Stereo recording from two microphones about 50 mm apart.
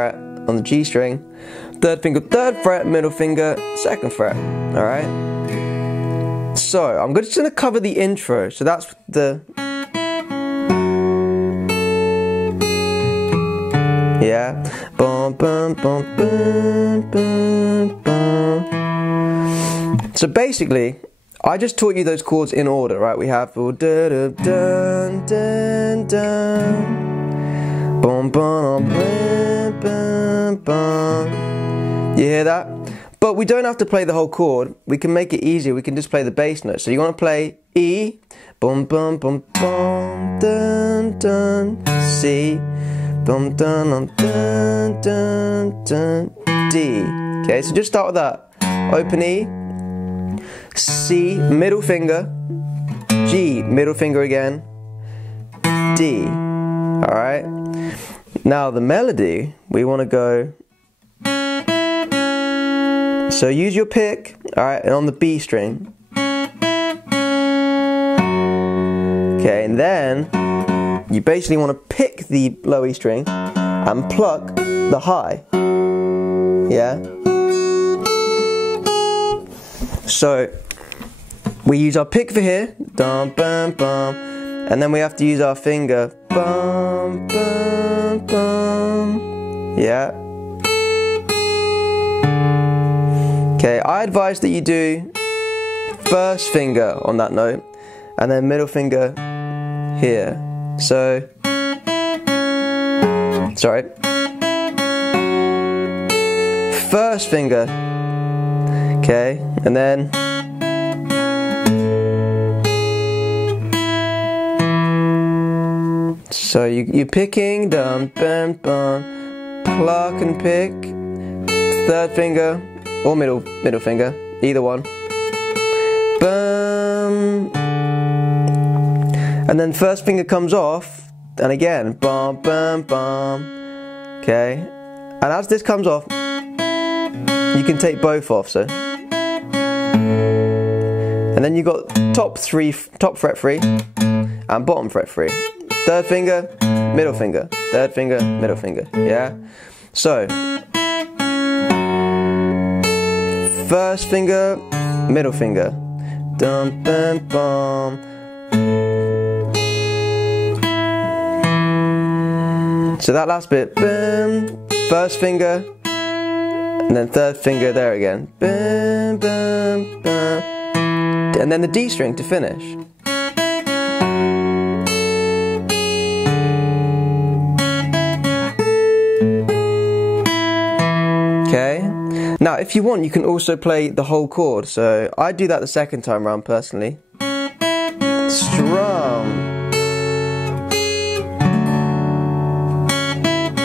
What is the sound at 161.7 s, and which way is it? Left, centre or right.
Music, left.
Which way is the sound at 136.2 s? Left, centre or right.
Left.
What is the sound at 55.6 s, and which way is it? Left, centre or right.
Music, left.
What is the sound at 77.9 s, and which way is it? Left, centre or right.
Guitar, left.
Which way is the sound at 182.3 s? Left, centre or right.
Centre.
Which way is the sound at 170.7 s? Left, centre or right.
Left.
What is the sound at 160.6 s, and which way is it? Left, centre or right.
Music, left.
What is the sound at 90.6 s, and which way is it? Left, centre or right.
Music, centre.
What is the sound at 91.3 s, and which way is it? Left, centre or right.
Music, left.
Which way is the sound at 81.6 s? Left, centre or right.
Centre.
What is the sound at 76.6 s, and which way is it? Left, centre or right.
Music, centre.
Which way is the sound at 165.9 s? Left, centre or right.
Left.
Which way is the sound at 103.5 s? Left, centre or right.
Centre.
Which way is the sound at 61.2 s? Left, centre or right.
Left.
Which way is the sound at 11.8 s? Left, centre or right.
Centre.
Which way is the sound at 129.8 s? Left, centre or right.
Centre.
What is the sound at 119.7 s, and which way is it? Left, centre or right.
Music, left.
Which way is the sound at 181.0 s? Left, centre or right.
Centre.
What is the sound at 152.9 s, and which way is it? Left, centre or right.
Music, centre.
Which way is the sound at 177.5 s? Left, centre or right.
Left.